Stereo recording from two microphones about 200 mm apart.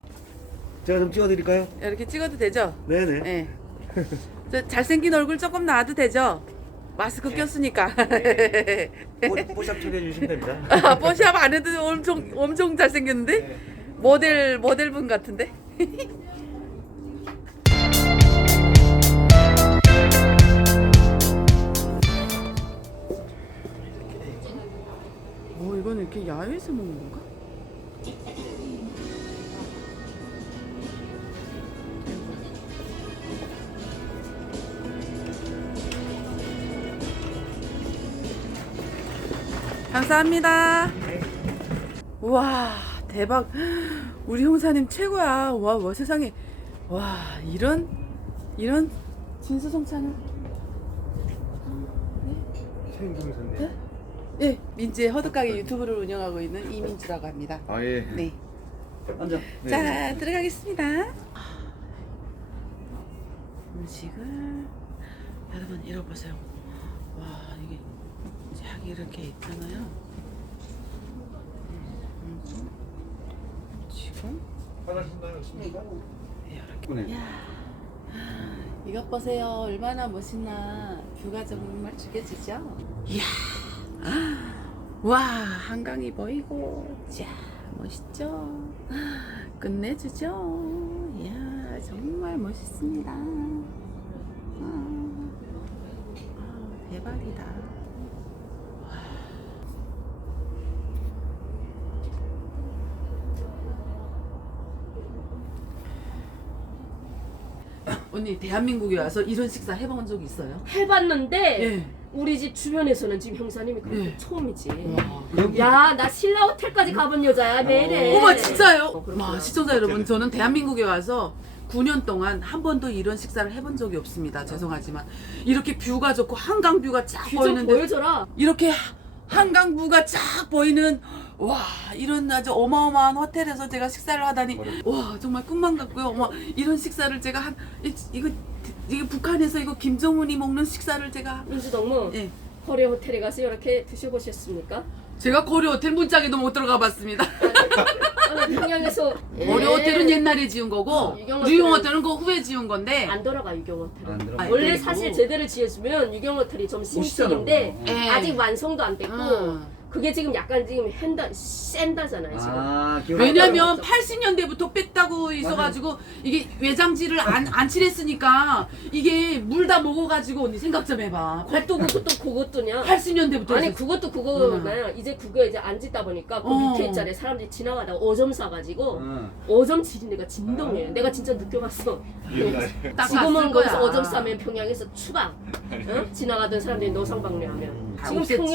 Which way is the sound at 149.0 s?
20° right (ahead or behind).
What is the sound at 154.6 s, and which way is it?
Speech, 20° right (ahead or behind).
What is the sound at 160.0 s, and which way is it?
A woman's voice, 15° right (ahead or behind).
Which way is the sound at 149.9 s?
Centre (ahead or behind).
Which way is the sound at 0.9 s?
50° left (ahead or behind).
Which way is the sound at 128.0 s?
15° right (ahead or behind).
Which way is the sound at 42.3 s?
10° left (ahead or behind).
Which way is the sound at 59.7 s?
5° left (ahead or behind).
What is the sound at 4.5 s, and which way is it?
A woman's voice, centre (ahead or behind).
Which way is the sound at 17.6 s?
Centre (ahead or behind).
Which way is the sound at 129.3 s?
50° right (ahead or behind).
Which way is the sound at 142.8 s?
20° right (ahead or behind).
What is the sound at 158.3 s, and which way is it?
A woman's voice, 15° right (ahead or behind).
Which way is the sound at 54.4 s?
20° left (ahead or behind).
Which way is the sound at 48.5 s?
10° left (ahead or behind).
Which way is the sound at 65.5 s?
Centre (ahead or behind).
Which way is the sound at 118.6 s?
Centre (ahead or behind).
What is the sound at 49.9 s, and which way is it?
A woman's voice, 15° left (ahead or behind).